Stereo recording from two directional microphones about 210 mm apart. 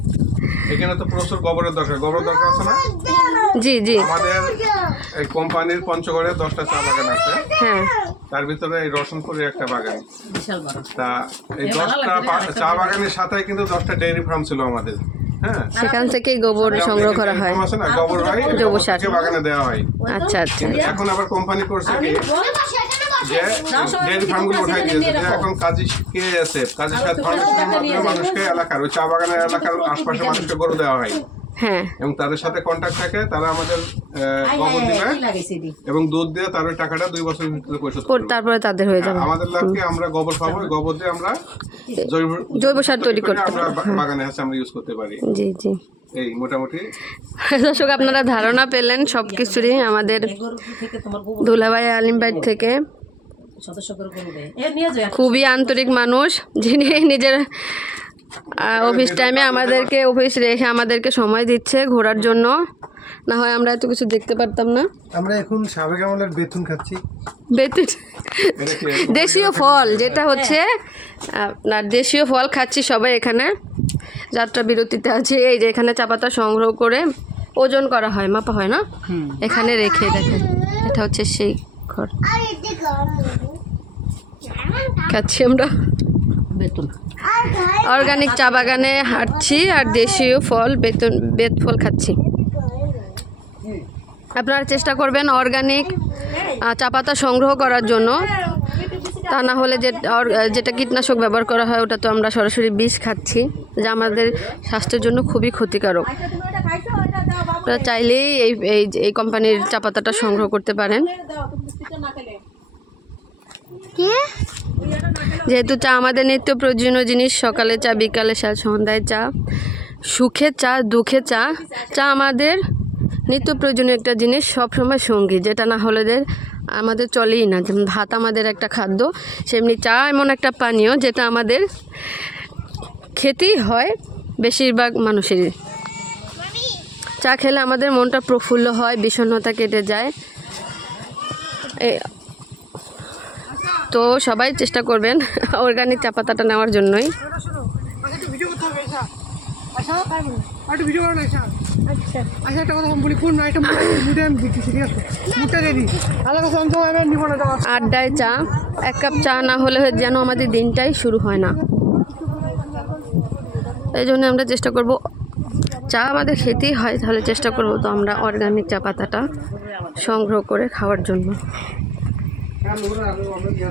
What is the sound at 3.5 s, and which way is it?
A man's voice, 5° right (ahead or behind).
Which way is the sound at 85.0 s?
5° right (ahead or behind).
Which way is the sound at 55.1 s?
5° right (ahead or behind).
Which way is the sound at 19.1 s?
Centre (ahead or behind).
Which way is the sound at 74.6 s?
15° left (ahead or behind).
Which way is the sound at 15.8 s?
15° right (ahead or behind).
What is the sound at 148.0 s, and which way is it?
Music, 50° left (ahead or behind).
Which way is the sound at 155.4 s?
55° right (ahead or behind).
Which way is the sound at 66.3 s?
15° left (ahead or behind).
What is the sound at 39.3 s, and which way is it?
Speech, centre (ahead or behind).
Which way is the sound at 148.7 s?
25° left (ahead or behind).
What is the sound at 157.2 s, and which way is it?
Speech, centre (ahead or behind).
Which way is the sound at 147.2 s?
60° left (ahead or behind).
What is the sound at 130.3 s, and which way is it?
Speech, centre (ahead or behind).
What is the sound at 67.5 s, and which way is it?
A woman's voice, 5° left (ahead or behind).